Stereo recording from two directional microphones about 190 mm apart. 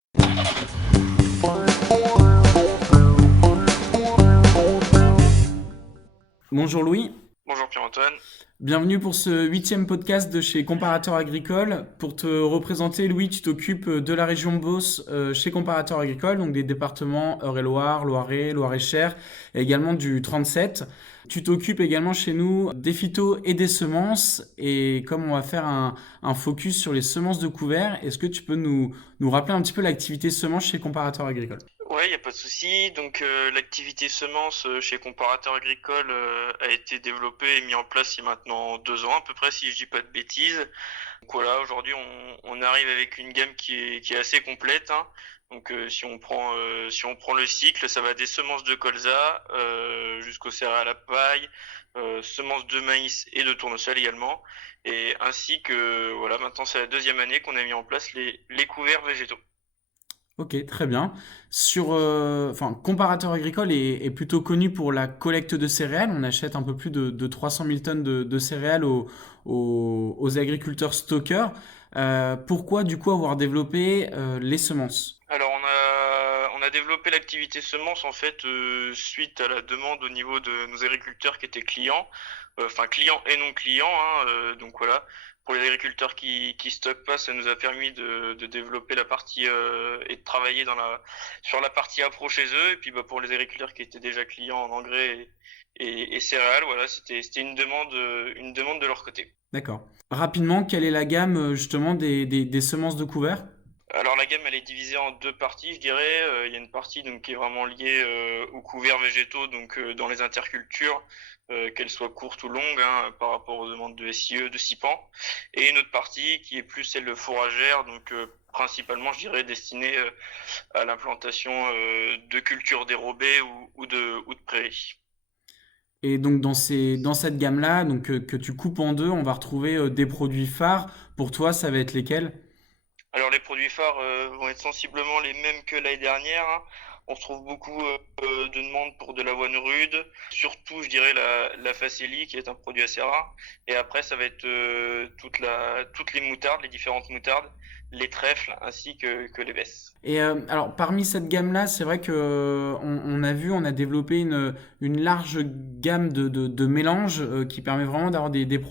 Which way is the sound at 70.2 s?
10° left (ahead or behind).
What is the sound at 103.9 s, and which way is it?
A man's voice, 45° right (ahead or behind).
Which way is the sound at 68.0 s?
15° left (ahead or behind).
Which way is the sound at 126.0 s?
15° left (ahead or behind).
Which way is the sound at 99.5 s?
10° left (ahead or behind).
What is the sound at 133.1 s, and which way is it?
Speech, 45° right (ahead or behind).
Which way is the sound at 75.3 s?
45° right (ahead or behind).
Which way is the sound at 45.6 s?
45° right (ahead or behind).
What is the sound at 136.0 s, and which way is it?
Speech, 45° right (ahead or behind).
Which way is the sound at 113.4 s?
45° right (ahead or behind).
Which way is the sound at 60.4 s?
15° left (ahead or behind).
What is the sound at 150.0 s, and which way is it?
Speech, 10° left (ahead or behind).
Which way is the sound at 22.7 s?
10° left (ahead or behind).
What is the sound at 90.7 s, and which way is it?
A man's voice, 45° right (ahead or behind).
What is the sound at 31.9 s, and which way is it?
A man's voice, 45° right (ahead or behind).